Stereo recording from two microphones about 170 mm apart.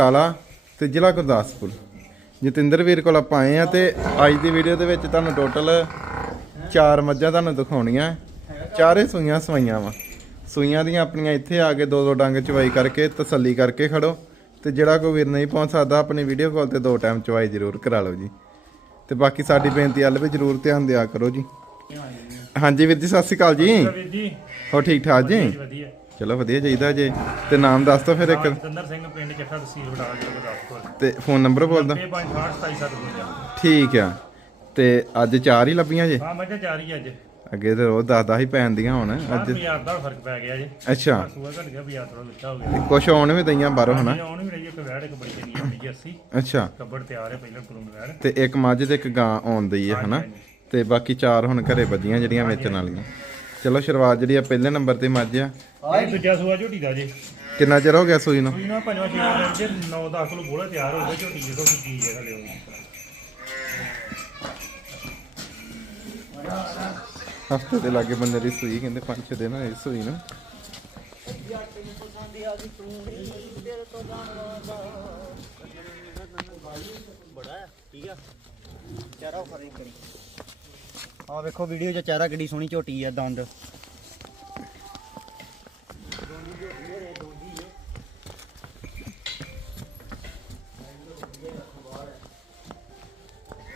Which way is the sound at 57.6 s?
15° right (ahead or behind).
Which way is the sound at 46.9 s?
15° right (ahead or behind).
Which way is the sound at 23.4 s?
10° right (ahead or behind).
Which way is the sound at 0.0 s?
10° right (ahead or behind).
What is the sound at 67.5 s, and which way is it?
Speech, 10° right (ahead or behind).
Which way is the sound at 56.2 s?
55° right (ahead or behind).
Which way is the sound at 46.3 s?
15° right (ahead or behind).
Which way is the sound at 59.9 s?
5° right (ahead or behind).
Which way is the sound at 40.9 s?
10° right (ahead or behind).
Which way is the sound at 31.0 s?
10° right (ahead or behind).